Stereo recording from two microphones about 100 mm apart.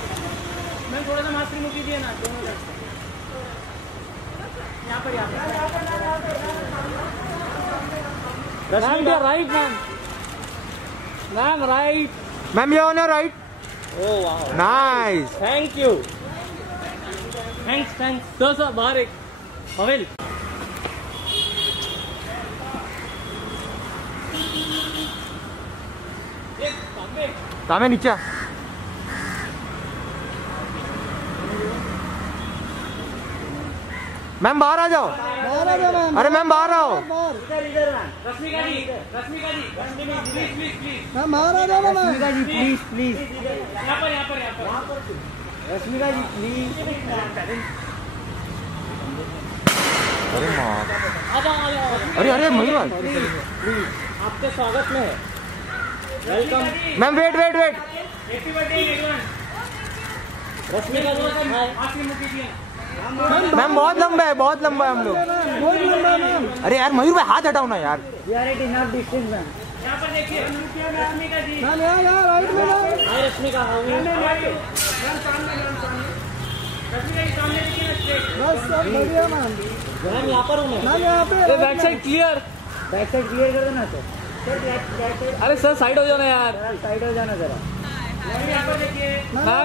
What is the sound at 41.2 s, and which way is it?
Speech, 90° right.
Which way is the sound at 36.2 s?
15° right (ahead or behind).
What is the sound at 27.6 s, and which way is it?
Speech, 5° left (ahead or behind).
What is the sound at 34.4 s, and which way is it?
A man's voice, 15° right (ahead or behind).